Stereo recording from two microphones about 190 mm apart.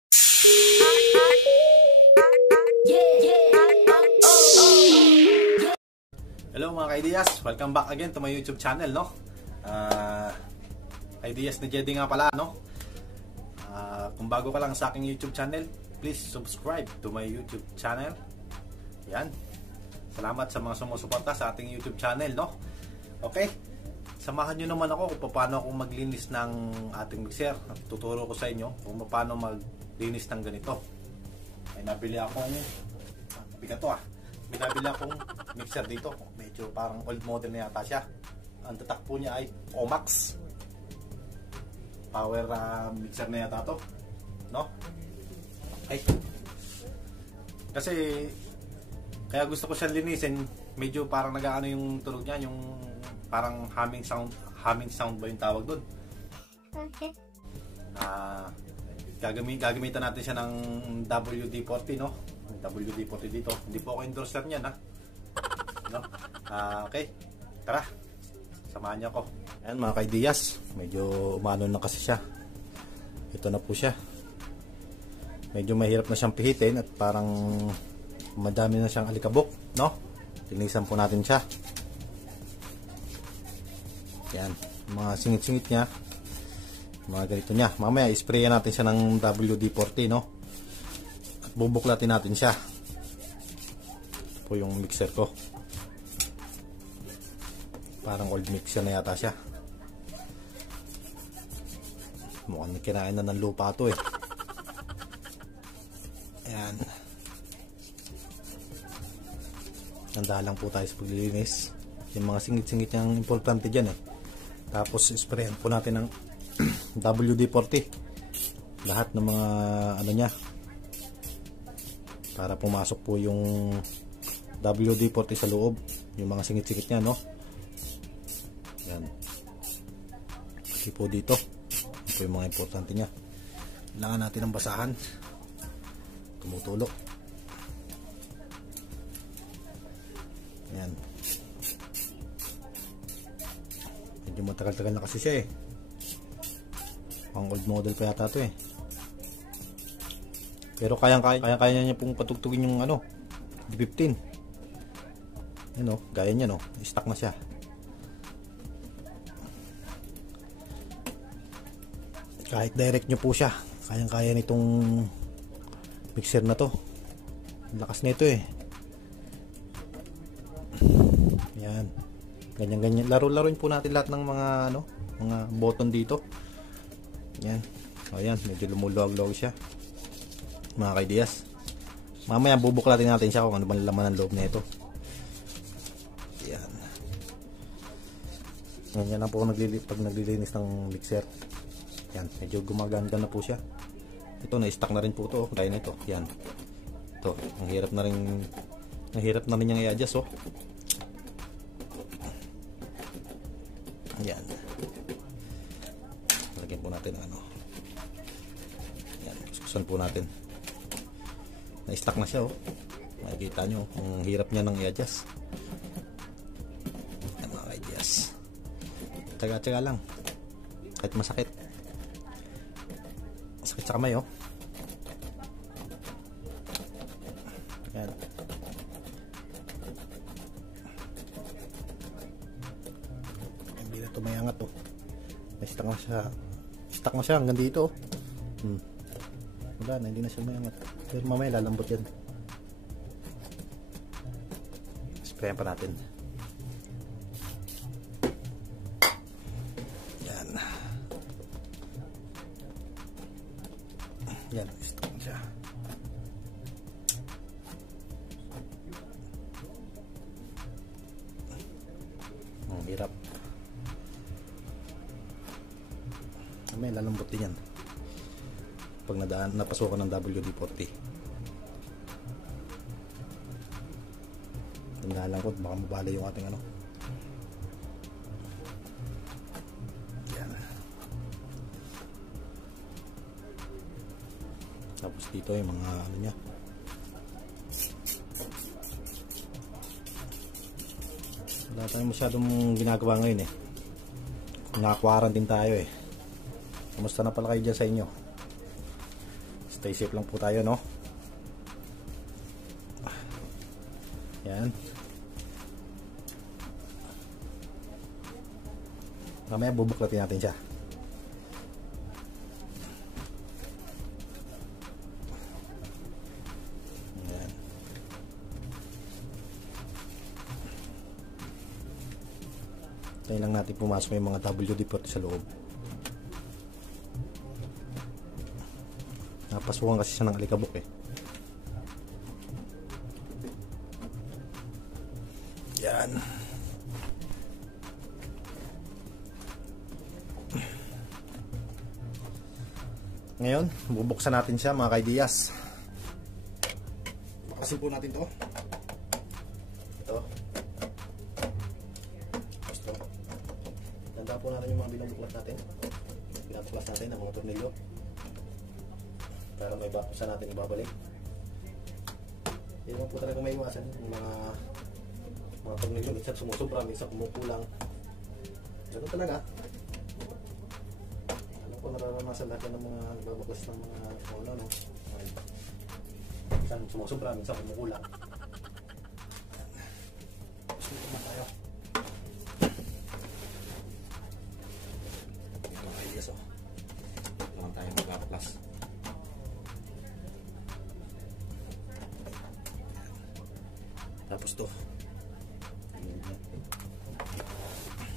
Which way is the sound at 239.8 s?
Centre (ahead or behind).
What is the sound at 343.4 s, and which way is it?
Speech, centre (ahead or behind).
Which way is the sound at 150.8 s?
35° left (ahead or behind).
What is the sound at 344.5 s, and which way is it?
Speech, 20° left (ahead or behind).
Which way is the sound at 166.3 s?
35° left (ahead or behind).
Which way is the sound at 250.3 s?
25° left (ahead or behind).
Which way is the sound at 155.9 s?
30° left (ahead or behind).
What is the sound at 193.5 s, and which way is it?
Speech, 35° left (ahead or behind).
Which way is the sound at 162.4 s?
35° left (ahead or behind).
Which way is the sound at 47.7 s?
Centre (ahead or behind).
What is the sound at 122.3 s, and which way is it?
Speech, 30° left (ahead or behind).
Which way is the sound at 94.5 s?
35° left (ahead or behind).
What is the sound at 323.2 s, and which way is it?
Speech, 30° left (ahead or behind).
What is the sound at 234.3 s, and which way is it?
Music, 35° right (ahead or behind).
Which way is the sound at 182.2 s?
35° left (ahead or behind).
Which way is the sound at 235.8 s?
35° right (ahead or behind).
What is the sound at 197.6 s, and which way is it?
Speech, 45° left (ahead or behind).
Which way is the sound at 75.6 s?
30° left (ahead or behind).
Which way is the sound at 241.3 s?
35° right (ahead or behind).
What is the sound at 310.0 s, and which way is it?
Speech, 30° left (ahead or behind).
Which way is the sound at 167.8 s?
35° left (ahead or behind).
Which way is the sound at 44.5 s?
5° left (ahead or behind).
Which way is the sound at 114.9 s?
25° left (ahead or behind).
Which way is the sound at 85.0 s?
25° left (ahead or behind).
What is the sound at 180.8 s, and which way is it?
A man's voice, 35° left (ahead or behind).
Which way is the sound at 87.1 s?
25° left (ahead or behind).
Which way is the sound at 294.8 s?
35° left (ahead or behind).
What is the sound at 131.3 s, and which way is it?
Spray, centre (ahead or behind).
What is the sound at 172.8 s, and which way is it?
Speech, 25° left (ahead or behind).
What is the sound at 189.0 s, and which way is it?
Speech, 15° left (ahead or behind).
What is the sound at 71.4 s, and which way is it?
Speech, 30° left (ahead or behind).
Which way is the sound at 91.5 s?
25° left (ahead or behind).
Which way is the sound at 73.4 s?
30° left (ahead or behind).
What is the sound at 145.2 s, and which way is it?
Speech, 40° left (ahead or behind).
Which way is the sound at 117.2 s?
30° left (ahead or behind).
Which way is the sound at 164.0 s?
35° left (ahead or behind).